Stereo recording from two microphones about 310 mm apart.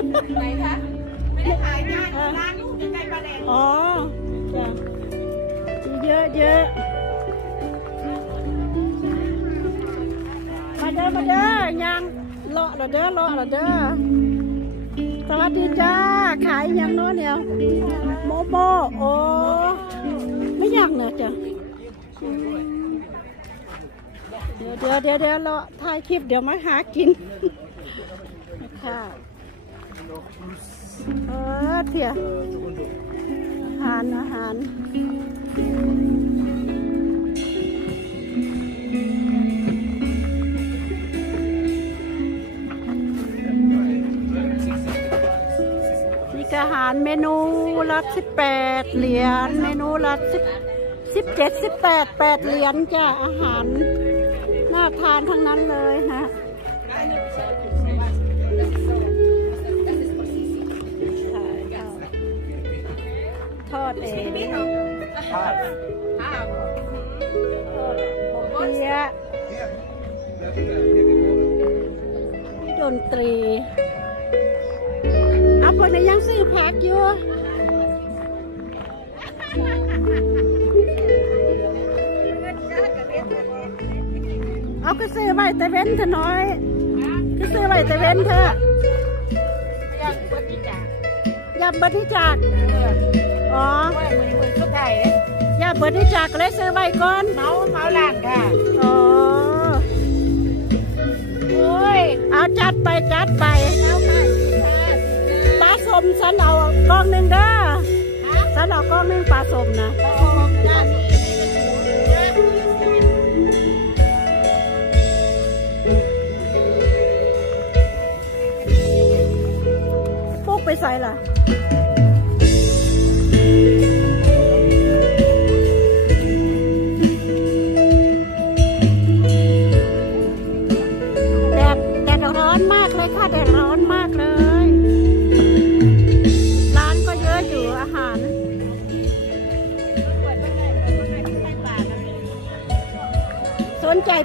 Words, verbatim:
ไหนคะไม่ได้ขายยาร้านลูกอยู่ใกล้ปลาแดงอ๋อเยอะเยอะมาเด้อมาเด้อยางเลาะละเด้อเลาะละเด้อสวัสดีจ้าขายยังโน้นเนี่ยโมโมโอ้ไม่อยากเนอะจ้ะเดี๋ยวเดี๋ยวเดี๋ยวเดี๋ยวเราถ่ายคลิปเดี๋ยวมาหากินค่ะเออเถี่ยอาหารอาหารอาหารเมนูละสิบแปดเหรียญเมนูละสิบสิบเจ็ดสิบแปดแปดเหรียญจ้ะอาหารน่าทานทั้งนั้นเลยฮะทอดเองทอดโบเบียดนตรีเอาคนยังซื้อผักอยู่เอาก็ซื้อใบแต่เว้นเถอะน้อยก็ซื้อใบแต่เว้นเถอะยำบริจาคยำบริจาคอ๋อยำบริจาคก็เลยซื้อใบก่อนเมาเมาหลังค่ะอ๋อโอ้ยเอาจัดไปจัดไปปลาสมฉันเอากองหนึ่งเด้อฉันเอากองหนึ่งปลาสมนะพวกไปใส่ล่ะแดดแดดร้อนมากเลยค่ะแดดร้อนมากเลยร้านก็เยอะอยู่อาหารสนใจ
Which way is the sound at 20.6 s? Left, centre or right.
Centre.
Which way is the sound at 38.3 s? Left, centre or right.
Right.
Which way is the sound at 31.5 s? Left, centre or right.
Centre.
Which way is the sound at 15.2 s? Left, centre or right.
Centre.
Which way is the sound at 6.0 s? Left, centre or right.
Left.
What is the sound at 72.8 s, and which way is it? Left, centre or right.
Speech, centre.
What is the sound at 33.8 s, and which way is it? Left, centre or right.
A woman's voice, centre.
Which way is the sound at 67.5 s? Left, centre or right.
Centre.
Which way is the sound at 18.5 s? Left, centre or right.
Centre.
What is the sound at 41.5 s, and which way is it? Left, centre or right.
Music, right.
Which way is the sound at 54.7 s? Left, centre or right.
Centre.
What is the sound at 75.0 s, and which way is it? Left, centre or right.
Speech, left.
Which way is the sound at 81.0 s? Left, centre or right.
Left.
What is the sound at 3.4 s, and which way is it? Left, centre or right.
Speech, left.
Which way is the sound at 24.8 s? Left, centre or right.
Centre.